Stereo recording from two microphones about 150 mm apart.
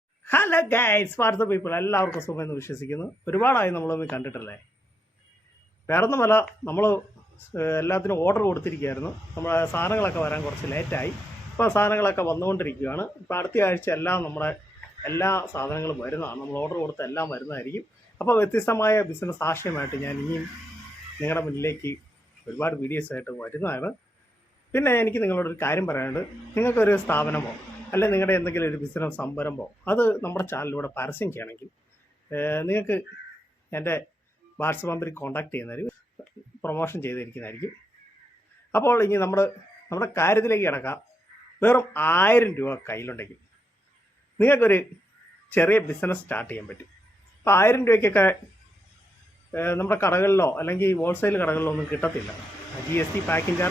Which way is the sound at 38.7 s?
15° left (ahead or behind).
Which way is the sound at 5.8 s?
15° left (ahead or behind).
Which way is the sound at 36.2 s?
15° left (ahead or behind).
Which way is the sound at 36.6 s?
15° left (ahead or behind).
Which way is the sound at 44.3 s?
10° left (ahead or behind).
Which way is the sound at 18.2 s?
15° left (ahead or behind).